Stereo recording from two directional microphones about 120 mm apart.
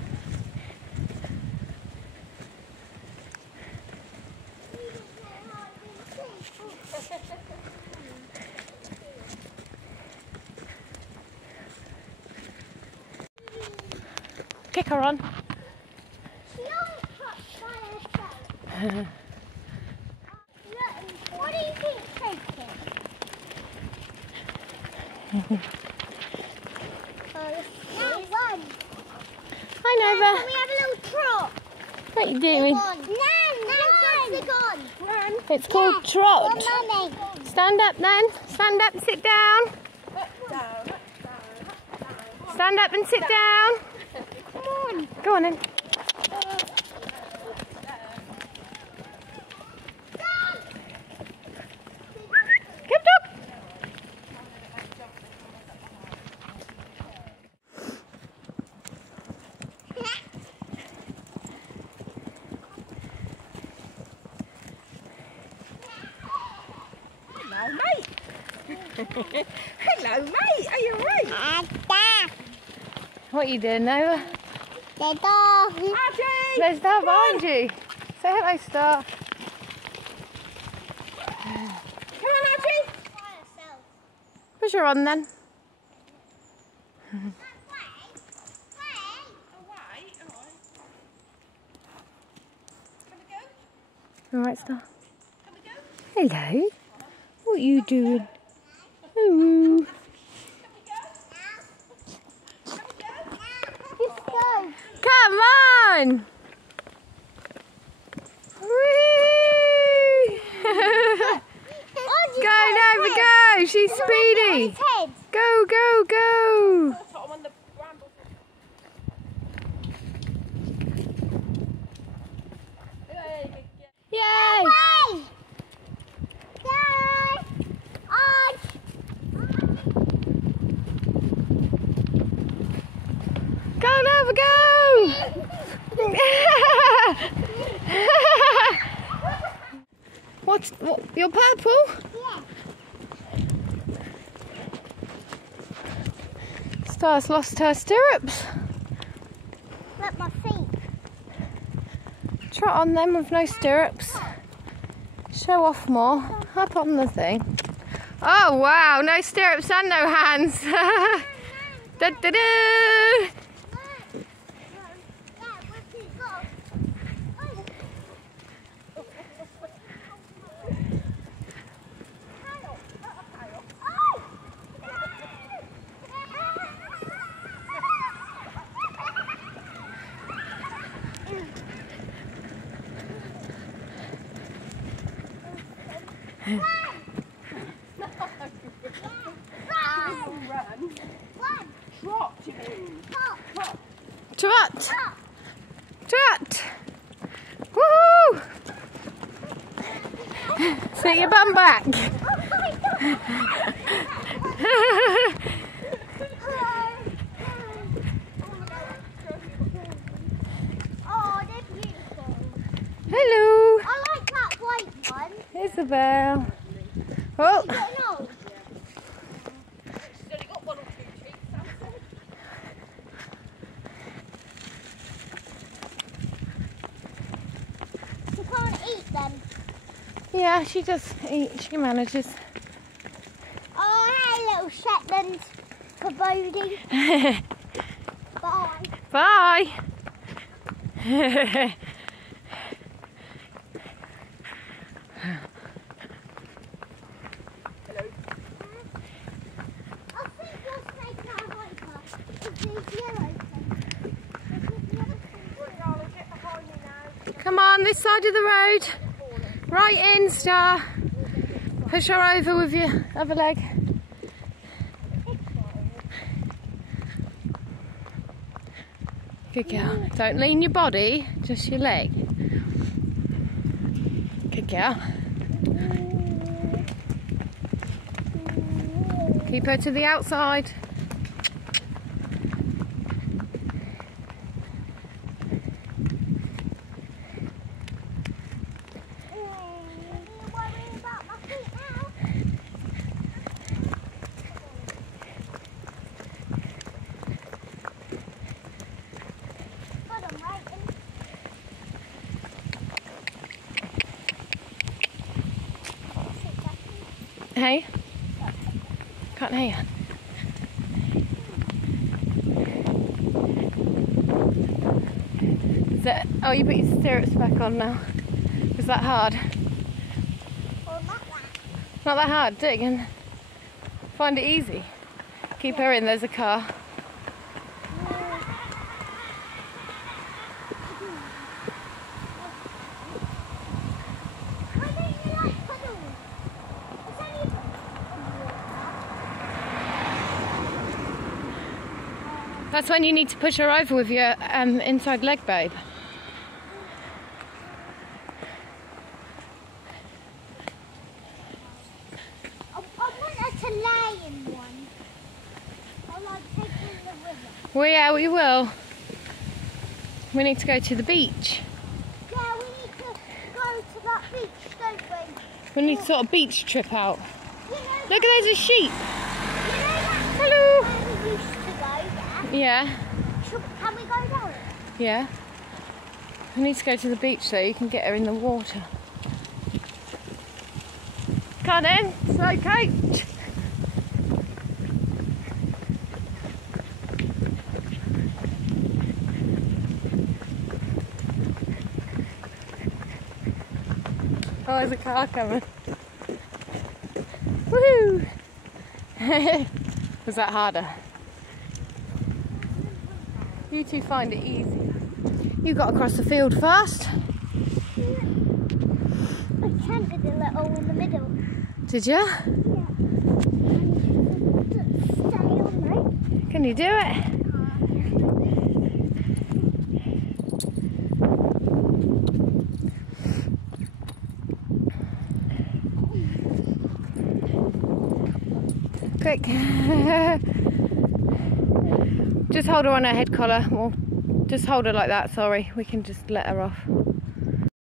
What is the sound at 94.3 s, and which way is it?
Speech, 15° left (ahead or behind).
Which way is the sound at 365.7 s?
80° left.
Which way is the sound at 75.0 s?
40° left (ahead or behind).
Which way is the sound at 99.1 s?
55° left (ahead or behind).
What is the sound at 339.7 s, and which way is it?
Vehicle, 5° right (ahead or behind).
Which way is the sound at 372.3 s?
35° left (ahead or behind).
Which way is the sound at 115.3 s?
10° left (ahead or behind).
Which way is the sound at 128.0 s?
35° left (ahead or behind).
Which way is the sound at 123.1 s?
45° left (ahead or behind).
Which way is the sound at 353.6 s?
40° left (ahead or behind).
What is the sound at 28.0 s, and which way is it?
Splash, 40° left (ahead or behind).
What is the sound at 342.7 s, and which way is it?
Speech, 40° left (ahead or behind).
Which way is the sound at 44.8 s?
10° left (ahead or behind).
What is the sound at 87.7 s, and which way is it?
Children playing, 10° left (ahead or behind).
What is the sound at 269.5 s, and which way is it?
Speech, 40° left (ahead or behind).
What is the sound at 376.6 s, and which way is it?
Speech, 35° left (ahead or behind).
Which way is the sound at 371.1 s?
25° right (ahead or behind).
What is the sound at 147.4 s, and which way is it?
Speech, centre (ahead or behind).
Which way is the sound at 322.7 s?
25° left (ahead or behind).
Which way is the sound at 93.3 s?
5° right (ahead or behind).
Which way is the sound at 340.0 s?
20° right (ahead or behind).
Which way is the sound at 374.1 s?
20° left (ahead or behind).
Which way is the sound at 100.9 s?
Centre (ahead or behind).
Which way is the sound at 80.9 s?
50° right (ahead or behind).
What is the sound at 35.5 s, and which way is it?
A woman's voice, 40° left (ahead or behind).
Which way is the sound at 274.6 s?
40° left (ahead or behind).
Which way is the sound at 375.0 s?
30° left (ahead or behind).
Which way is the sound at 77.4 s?
20° right (ahead or behind).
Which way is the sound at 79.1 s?
80° right.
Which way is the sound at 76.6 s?
5° right (ahead or behind).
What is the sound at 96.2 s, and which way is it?
Speech, 20° left (ahead or behind).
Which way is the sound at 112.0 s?
30° left (ahead or behind).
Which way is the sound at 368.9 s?
5° left (ahead or behind).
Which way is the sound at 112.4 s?
10° left (ahead or behind).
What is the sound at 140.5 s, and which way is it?
Speech, 90° left.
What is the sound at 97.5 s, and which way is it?
Speech, 55° left (ahead or behind).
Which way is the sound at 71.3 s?
15° left (ahead or behind).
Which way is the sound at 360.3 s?
35° left (ahead or behind).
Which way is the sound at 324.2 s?
25° left (ahead or behind).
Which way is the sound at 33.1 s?
50° left (ahead or behind).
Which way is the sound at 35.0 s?
60° left (ahead or behind).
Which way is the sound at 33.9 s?
45° left (ahead or behind).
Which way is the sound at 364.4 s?
15° left (ahead or behind).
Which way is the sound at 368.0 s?
90° left.